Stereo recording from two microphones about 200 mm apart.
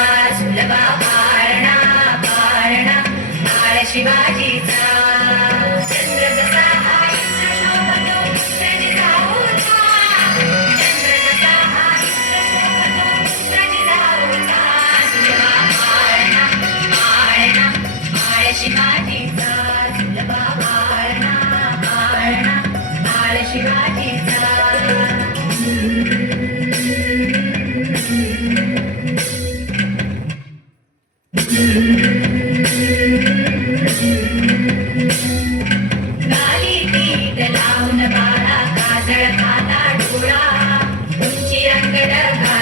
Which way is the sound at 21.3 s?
40° right (ahead or behind).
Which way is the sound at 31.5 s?
40° right (ahead or behind).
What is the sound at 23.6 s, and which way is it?
Music, 40° right (ahead or behind).